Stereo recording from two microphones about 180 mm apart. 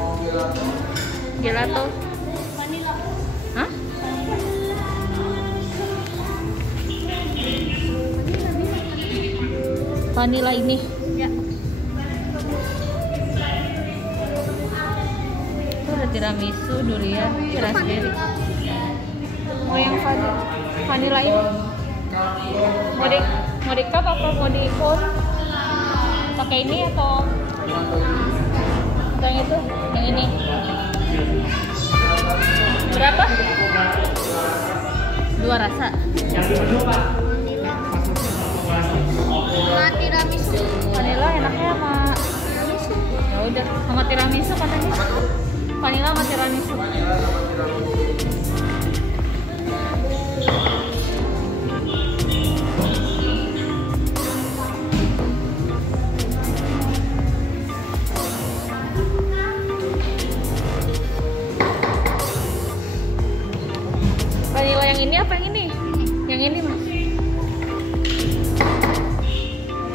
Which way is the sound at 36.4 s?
Centre (ahead or behind).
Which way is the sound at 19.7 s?
15° right (ahead or behind).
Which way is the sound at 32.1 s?
Centre (ahead or behind).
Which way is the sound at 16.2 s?
5° right (ahead or behind).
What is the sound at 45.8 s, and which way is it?
Speech, 15° right (ahead or behind).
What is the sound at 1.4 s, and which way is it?
Speech, 5° left (ahead or behind).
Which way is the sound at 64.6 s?
20° right (ahead or behind).